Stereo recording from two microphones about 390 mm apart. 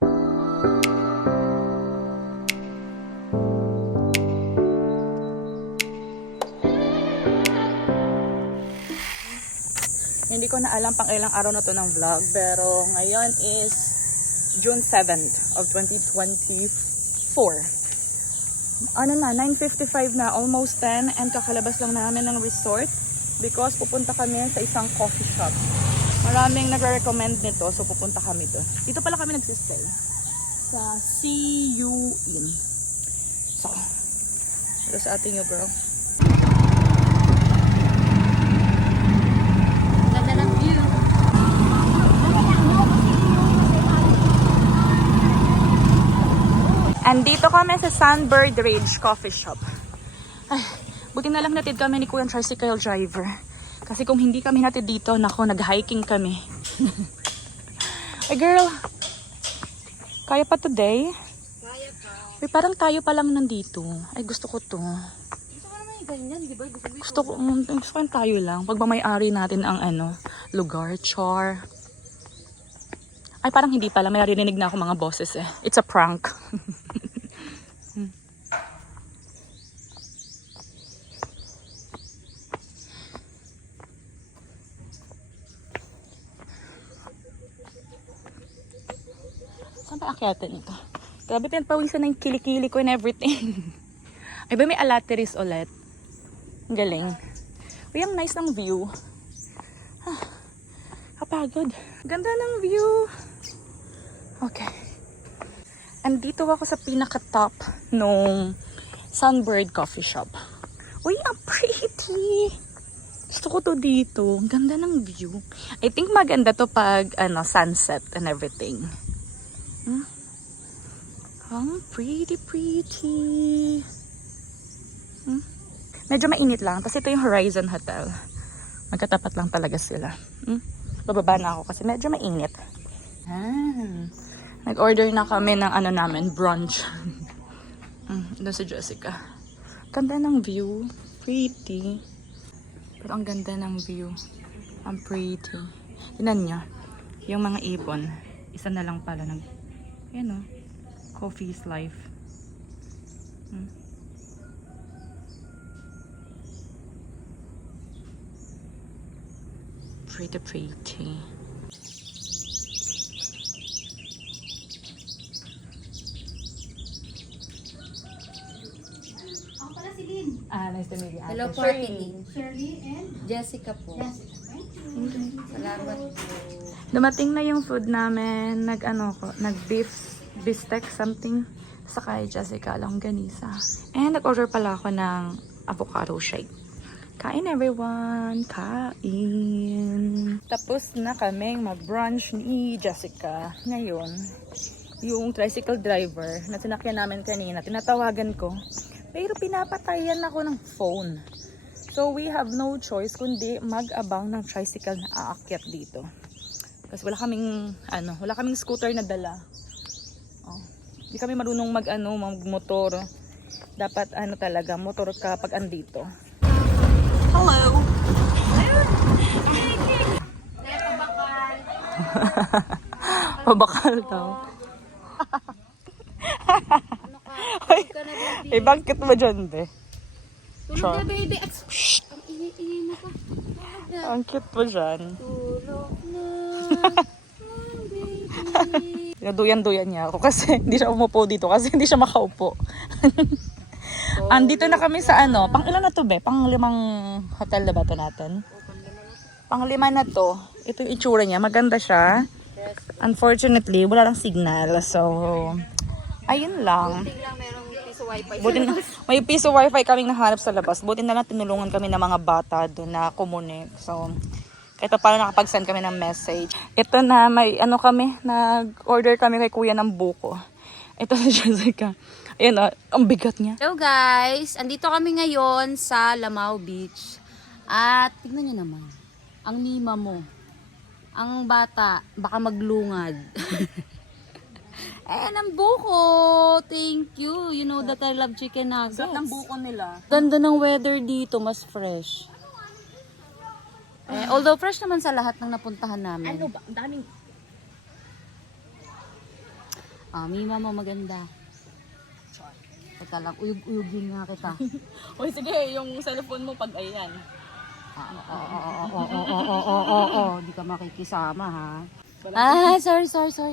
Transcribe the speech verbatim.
Hindi ko na alam pang ilang araw na to ng vlog, pero ngayon is June seventh of twenty twenty-four. Ano na, nine fifty-five na, almost ten, and kakalabas lang namin ng resort because pupunta kami sa isang coffee shop. Maraming nagre-recommend nito, so pupunta kami doon. Dito pala kami nagsistay sa See You Inn. So, ito sa ating yung girl. Andito kami sa Sunbird Ridge Coffee Shop. Ay, buti na lang natid kami ni Kuya tricycle driver. Kasi kung hindi kami natid dito, nako, nag-hiking kami. Ay girl, kaya pa today? Kaya pa. Uy, parang tayo pa lang nandito. Ay, gusto ko to. Gusto ko naman yung ganyan, di ba? Gusto ko, gusto ko, um, gusto ko tayo lang. Pag mamay-ari natin ang ano, lugar, char. Ay, parang hindi pala. May narinig na ako mga bosses eh. It's a prank. Saan pa akyatin ito? Grabe, pinagpawisan ng kilikili ko and everything. Ay ba, may alateris ulit. Ang galing. Uy, ang nice ng view. Ah, kapagod. Ganda ng view. Okay. Andito ako sa pinaka-top nung Sunbird Coffee Shop. Uy, ang pretty! Gusto ko to dito. Ang ganda ng view. I think maganda to pag ano, sunset and everything. Hmm? Ang pretty, pretty. Hmm? Medyo mainit lang. Tapos ito yung Horizon Hotel. Magkatapat lang talaga sila. Hmm? Bababa na ako kasi medyo mainit. Ah. Nag-order na kami ng ano namin, brunch. mm, doon si Jessica. Ganda ng view. Pretty. Pero ang ganda ng view. Ang pretty. Tignan nyo. Yung mga ibon. Isa na lang pala ng, yan o. Coffee's life. Hmm. Pretty, pretty. Ako pala si Lynn. Ah, nice to meet you. Hello po, Lynn. Shirley and Jessica po. Jessica. Thank you. Salamat po. Dumating na yung food namin. Nag-ano ko, nag-beef, beefsteak something. Saka Jessica, longganisa. And nag-order pala ako ng avocado shake. Kain everyone! Kain! Tapos na kaming mag-brunch ni Jessica. Ngayon, yung tricycle driver na sinakyan namin kanina, tinatawagan ko. Pero pinapatayan ako ng phone. So we have no choice kundi mag-abang ng tricycle na aakyat dito. Kasi wala kaming, ano, wala kaming scooter na dala. Oh. Hindi kami marunong mag-ano, mag-motor. Dapat ano talaga, motor ka pag andito. Hello! Pabakal daw. Eh, bakit mo dyan, be? Tulog na, baby. Shhh! Ang ihi-ihi na ka. Ang cute mo dyan. Tulog na, baby. Duyan-duyan niya ako kasi hindi siya umupo dito kasi hindi siya makaupo. Andito na kami sa ano, pang ilan na to be? Pang limang hotel na ba to natin? Pang lima na to. Ito yung itsura niya, maganda siya. Unfortunately, wala lang signal. So, ayun lang. Buti na, may piso wifi kaming nahanap sa labas. Buti na lang tinulungan kami ng mga bata doon na kumunik. So, kahit paano nakapag-send kami ng message. Ito na, may ano kami, nag-order kami kay kuya ng buko. Ito si Jessica. Ayan o, ang bigat niya. Hello guys, andito kami ngayon sa Lamao Beach. At tingnan niyo naman, ang mima mo. Ang bata, baka maglungad. Ayan ang buko. Thank you. You know that I love chicken nuggets. Sarap ng buko nila. Ganda ng weather dito, mas fresh. Eh, although fresh naman sa lahat ng napuntahan namin. Ano ba? Ang daming... Ah, mima mo maganda. Teka lang, uyog-uyogin nga kita. Uy, sige, yung cellphone mo pag ayan. Oo, oo, oo, oo, oo, oo, oo, oo, di ka makikisama ha. Ah, sorry, sorry, sorry.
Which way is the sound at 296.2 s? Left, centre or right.
Right.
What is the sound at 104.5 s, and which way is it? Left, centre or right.
Speech, left.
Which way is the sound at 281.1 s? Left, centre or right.
Centre.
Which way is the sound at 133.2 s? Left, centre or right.
Centre.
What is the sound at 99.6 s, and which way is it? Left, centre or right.
Wheeze, centre.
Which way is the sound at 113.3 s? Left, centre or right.
Centre.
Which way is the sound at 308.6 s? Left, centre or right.
Centre.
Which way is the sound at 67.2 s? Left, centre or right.
Centre.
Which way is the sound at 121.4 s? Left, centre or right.
Centre.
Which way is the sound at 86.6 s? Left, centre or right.
Centre.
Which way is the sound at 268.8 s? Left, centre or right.
Centre.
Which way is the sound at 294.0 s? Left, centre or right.
Centre.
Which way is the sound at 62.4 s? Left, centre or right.
Centre.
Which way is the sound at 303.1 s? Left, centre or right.
Centre.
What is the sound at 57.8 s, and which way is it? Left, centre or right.
Crow, centre.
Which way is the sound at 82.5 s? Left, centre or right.
Centre.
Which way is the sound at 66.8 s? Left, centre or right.
Centre.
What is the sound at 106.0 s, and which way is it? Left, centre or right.
Speech, centre.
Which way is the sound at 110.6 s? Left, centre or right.
Centre.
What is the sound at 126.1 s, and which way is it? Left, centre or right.
Speech, centre.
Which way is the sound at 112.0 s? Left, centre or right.
Centre.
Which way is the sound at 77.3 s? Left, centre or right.
Centre.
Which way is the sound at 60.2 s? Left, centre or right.
Centre.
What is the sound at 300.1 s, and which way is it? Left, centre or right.
A woman's voice, centre.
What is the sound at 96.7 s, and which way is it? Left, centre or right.
Speech, centre.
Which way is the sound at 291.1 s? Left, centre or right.
Centre.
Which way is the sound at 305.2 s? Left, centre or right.
Centre.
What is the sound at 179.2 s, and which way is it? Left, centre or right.
A woman's voice, centre.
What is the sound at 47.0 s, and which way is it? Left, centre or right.
Speech, centre.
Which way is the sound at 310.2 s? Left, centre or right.
Centre.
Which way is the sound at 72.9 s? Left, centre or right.
Centre.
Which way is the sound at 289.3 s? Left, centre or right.
Centre.